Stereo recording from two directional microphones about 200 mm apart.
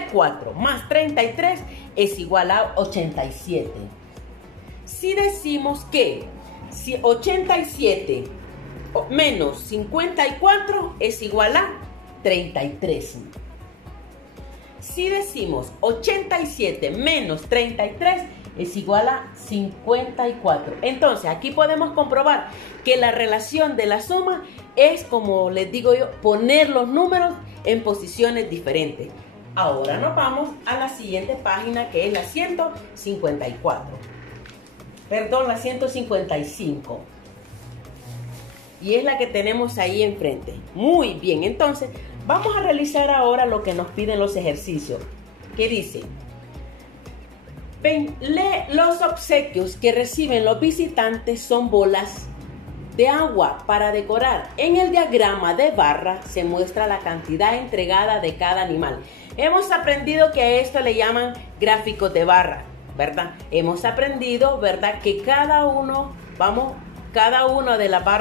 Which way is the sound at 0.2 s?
50° left (ahead or behind).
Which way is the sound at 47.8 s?
50° left (ahead or behind).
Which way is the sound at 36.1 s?
30° left (ahead or behind).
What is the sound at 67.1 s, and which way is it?
A woman's voice, 45° left (ahead or behind).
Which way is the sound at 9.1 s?
55° left (ahead or behind).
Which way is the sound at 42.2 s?
35° left (ahead or behind).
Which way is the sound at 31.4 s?
55° left (ahead or behind).